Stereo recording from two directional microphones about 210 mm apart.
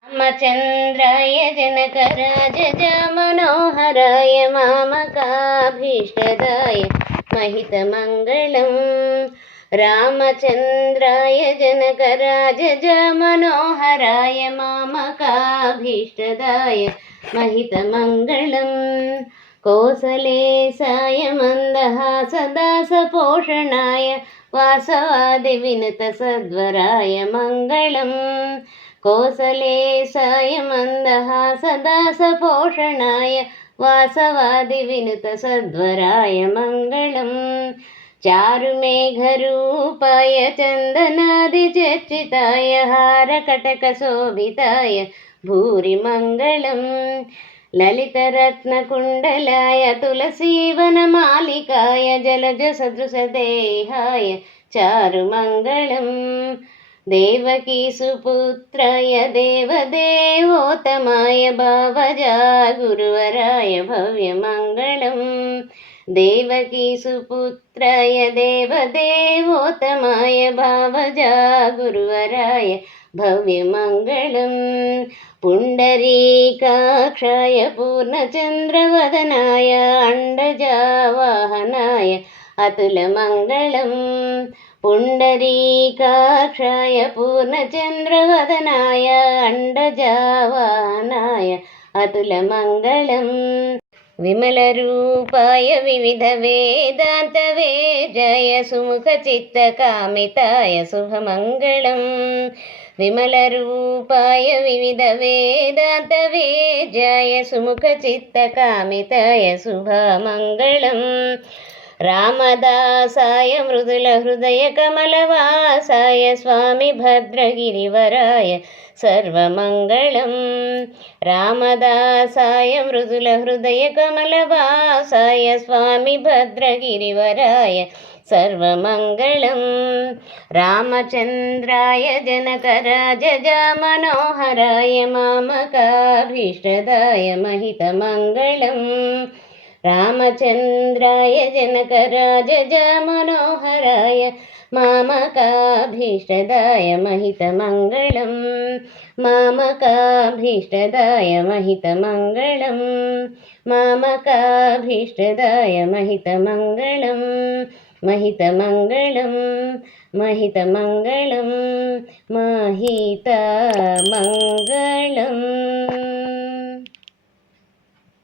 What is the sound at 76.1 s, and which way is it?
Female singing, 50° left (ahead or behind).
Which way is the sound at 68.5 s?
50° left (ahead or behind).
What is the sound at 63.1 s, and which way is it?
Female singing, 50° left (ahead or behind).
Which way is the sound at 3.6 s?
30° left (ahead or behind).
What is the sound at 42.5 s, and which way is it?
Female singing, 40° left (ahead or behind).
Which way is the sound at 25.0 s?
25° left (ahead or behind).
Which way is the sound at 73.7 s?
45° left (ahead or behind).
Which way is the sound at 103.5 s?
20° right (ahead or behind).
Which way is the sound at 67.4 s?
50° left (ahead or behind).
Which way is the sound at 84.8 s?
45° left (ahead or behind).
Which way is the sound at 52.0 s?
45° left (ahead or behind).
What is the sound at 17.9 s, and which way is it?
Female singing, 50° left (ahead or behind).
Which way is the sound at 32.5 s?
30° left (ahead or behind).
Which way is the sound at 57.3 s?
45° left (ahead or behind).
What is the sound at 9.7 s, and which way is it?
Female singing, 60° left (ahead or behind).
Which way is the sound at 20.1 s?
10° left (ahead or behind).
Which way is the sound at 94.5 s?
20° right (ahead or behind).